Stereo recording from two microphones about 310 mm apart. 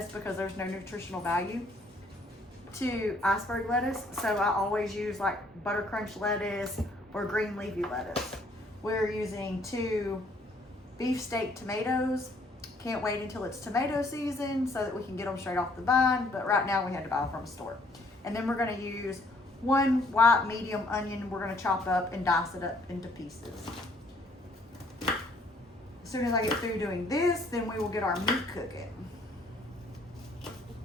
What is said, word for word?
because there's no nutritional value to iceberg lettuce. So I always use like butter crunch lettuce or green leafy lettuce. We're using two beefsteak tomatoes. Can't wait until it's tomato season so that we can get them straight off the vine, but right now we had to buy them from a store. And then we're gonna use one white medium onion. We're gonna chop up and dice it up into pieces. As soon as I get through doing this, then we will get our meat cooking.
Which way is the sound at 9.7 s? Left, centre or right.
Centre.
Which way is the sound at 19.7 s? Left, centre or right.
Centre.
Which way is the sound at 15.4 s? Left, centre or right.
Centre.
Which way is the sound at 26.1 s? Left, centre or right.
Centre.